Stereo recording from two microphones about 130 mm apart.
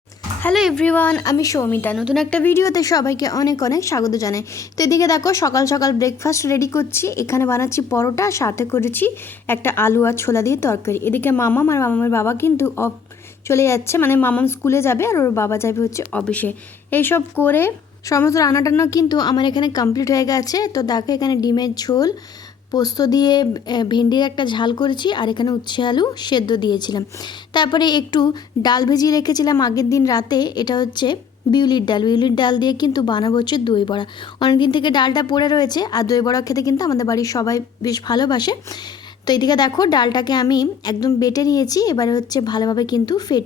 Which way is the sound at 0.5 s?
Centre (ahead or behind).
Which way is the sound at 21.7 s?
30° left (ahead or behind).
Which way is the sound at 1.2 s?
25° left (ahead or behind).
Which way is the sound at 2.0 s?
Centre (ahead or behind).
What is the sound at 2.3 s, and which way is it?
Speech, 15° left (ahead or behind).